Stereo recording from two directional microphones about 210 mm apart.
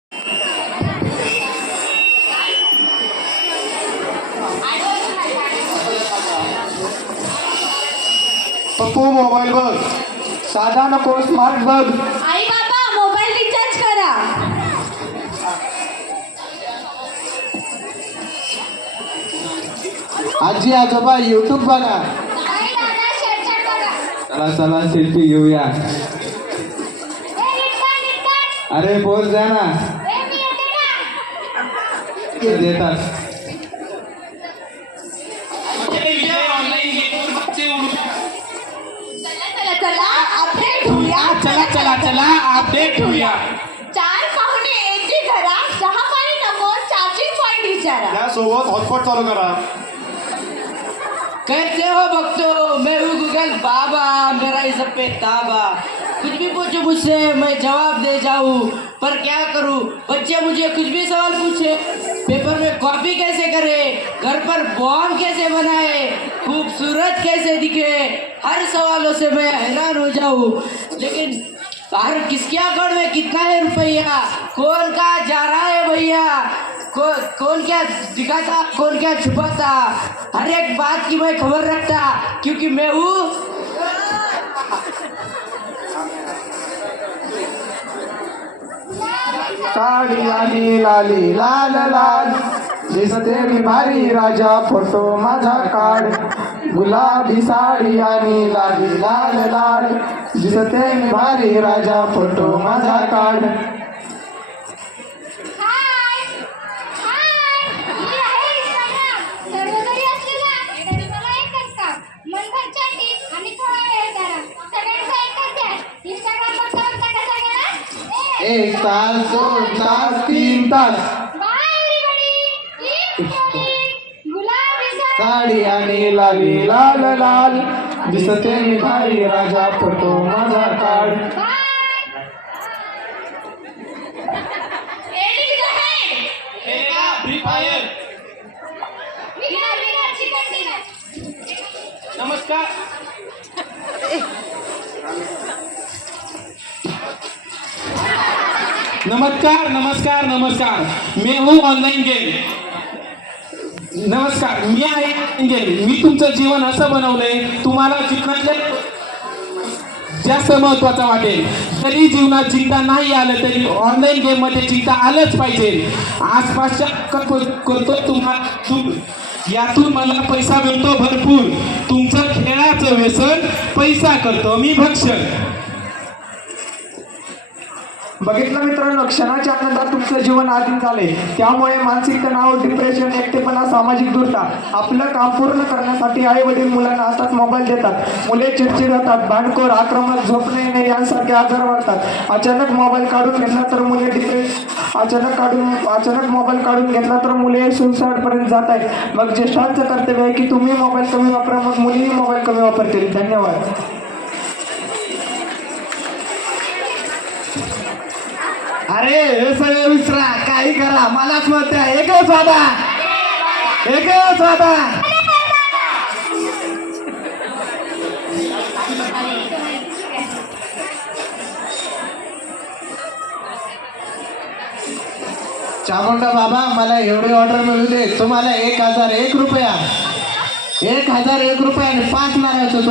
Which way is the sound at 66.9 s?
25° right (ahead or behind).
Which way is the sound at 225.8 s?
20° right (ahead or behind).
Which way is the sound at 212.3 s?
35° right (ahead or behind).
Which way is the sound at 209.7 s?
20° right (ahead or behind).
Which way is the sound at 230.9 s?
25° right (ahead or behind).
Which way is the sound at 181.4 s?
20° right (ahead or behind).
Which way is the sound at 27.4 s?
20° right (ahead or behind).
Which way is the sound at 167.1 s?
25° right (ahead or behind).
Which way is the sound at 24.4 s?
20° right (ahead or behind).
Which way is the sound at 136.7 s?
20° right (ahead or behind).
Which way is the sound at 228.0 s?
20° right (ahead or behind).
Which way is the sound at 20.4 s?
20° right (ahead or behind).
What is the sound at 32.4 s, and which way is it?
A man's voice, 20° right (ahead or behind).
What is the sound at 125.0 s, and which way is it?
Speech, 20° right (ahead or behind).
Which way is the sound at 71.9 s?
25° right (ahead or behind).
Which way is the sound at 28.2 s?
20° right (ahead or behind).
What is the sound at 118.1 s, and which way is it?
Speech, 20° right (ahead or behind).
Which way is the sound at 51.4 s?
20° right (ahead or behind).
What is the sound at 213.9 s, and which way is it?
A man's voice, 20° right (ahead or behind).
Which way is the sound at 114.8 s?
20° right (ahead or behind).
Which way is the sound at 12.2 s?
20° right (ahead or behind).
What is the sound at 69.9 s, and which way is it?
A man's voice, 25° right (ahead or behind).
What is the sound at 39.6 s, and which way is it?
Music, 20° right (ahead or behind).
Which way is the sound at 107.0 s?
20° right (ahead or behind).